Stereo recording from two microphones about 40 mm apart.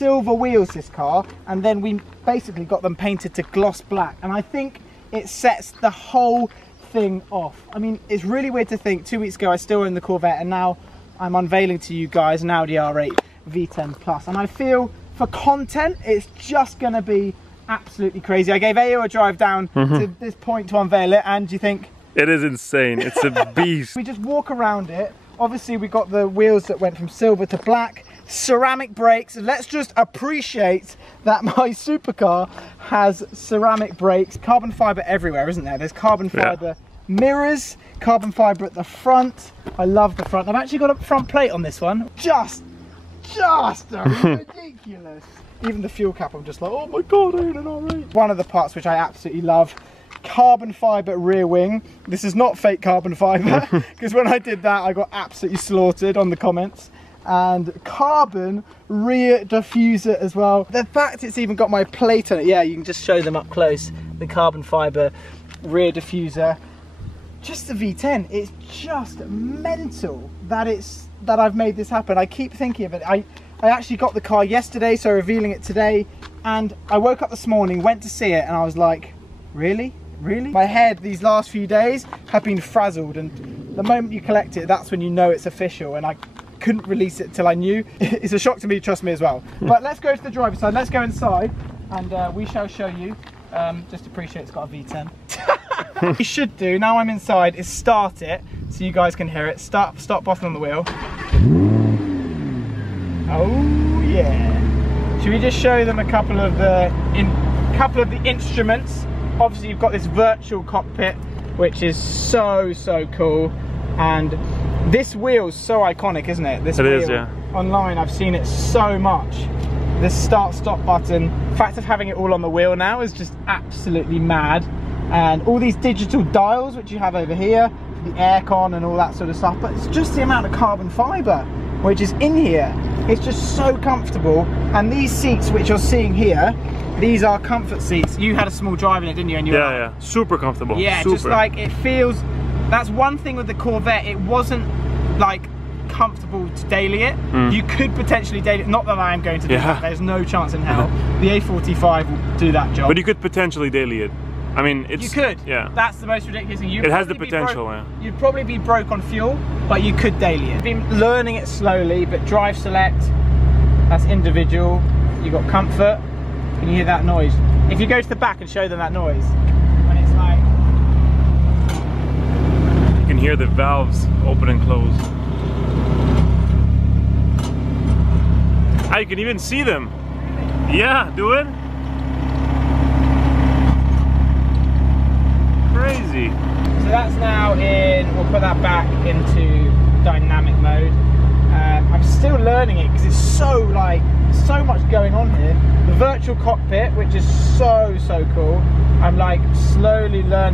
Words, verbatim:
silver wheels, this car, and then we basically got them painted to gloss black, and I think it sets the whole thing off. I mean, it's really weird to think two weeks ago I still owned the Corvette, and now I'm unveiling to you guys an Audi R eight V ten Plus, and I feel for content it's just going to be absolutely crazy. I gave A O a drive down mm-hmm. to this point to unveil it, and do you think? It is insane. It's a beast. We just walk around it. Obviously we got the wheels that went from silver to black, ceramic brakes. Let's just appreciate that my supercar has ceramic brakes. Carbon fibre everywhere, isn't there? There's carbon fibre yeah. mirrors, carbon fibre at the front. I love the front. I've actually got a front plate on this one. Just, just ridiculous. Even the fuel cap, I'm just like, oh my god, I own an R eight. One of the parts which I absolutely love, carbon fibre rear wing. This is not fake carbon fibre, because when I did that I got absolutely slaughtered on the comments. And carbon rear diffuser as well. The fact it's even got my plate on it, yeah, you can just show them up close, the carbon fibre rear diffuser. Just the V ten, it's just mental that it's that I've made this happen. I keep thinking of it. I, I actually got the car yesterday, so revealing it today, and I woke up this morning, went to see it, and I was like, really? Really? My head these last few days have been frazzled, and the moment you collect it, that's when you know it's official, and I couldn't release it till I knew. It's a shock to me, trust me as well. But let's go to the driver's side, let's go inside, and uh, we shall show you. Um, just appreciate it's got a V ten. What you should do, now I'm inside, is start it, so you guys can hear it. Start, stop button on the wheel. Oh yeah. Should we just show them a couple of the, in, couple of the instruments? Obviously you've got this virtual cockpit, which is so, so cool. And this wheel's so iconic, isn't it? This it wheel, is, yeah. Online, I've seen it so much. This start-stop button, the fact of having it all on the wheel now is just absolutely mad. And all these digital dials, which you have over here, the aircon and all that sort of stuff. But it's just the amount of carbon fibre which is in here. It's just so comfortable. And these seats, which you're seeing here, these are comfort seats. You had a small drive in it, didn't you? And you yeah, were, yeah, super comfortable. Yeah, super. Just like it feels. That's one thing with the Corvette. It wasn't like comfortable to daily it. Mm. You could potentially daily it. Not that I am going to do yeah. that. There's no chance in hell. The A forty-five will do that job. But you could potentially daily it. I mean, it's... You could. Yeah. That's the most ridiculous thing. You'd it has the potential, yeah. You'd probably be broke on fuel, but you could daily it. I've been learning it slowly, but drive select, that's individual. You got comfort. Can you hear that noise? If you go to the back and show them that noise, and it's like... You can hear the valves open and close. Ah, you can even see them. Really? Yeah, do it. Crazy. So that's now in, we'll put that back into dynamic mode. Um, I'm still learning it because it's so like, so much going on here. The virtual cockpit, which is so, so cool. I'm like slowly learning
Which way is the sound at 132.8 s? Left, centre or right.
Left.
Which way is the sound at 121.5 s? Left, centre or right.
Left.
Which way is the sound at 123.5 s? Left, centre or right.
Left.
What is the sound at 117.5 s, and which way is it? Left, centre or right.
Speech, centre.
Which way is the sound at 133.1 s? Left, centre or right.
Centre.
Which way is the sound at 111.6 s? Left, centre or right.
Left.